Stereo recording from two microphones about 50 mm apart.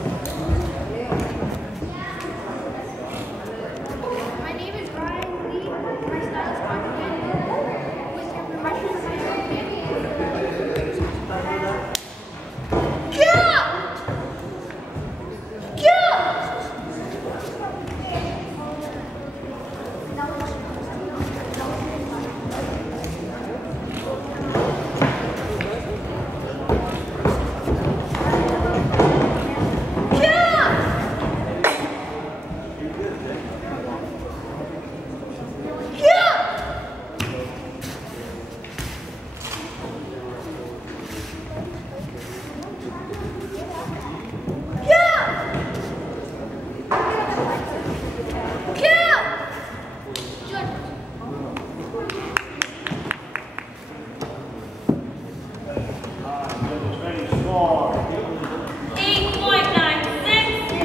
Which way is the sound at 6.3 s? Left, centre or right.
Centre.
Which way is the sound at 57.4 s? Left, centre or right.
Centre.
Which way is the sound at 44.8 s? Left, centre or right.
Centre.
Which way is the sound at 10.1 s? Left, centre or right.
Left.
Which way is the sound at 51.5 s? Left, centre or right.
Right.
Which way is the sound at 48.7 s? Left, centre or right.
Centre.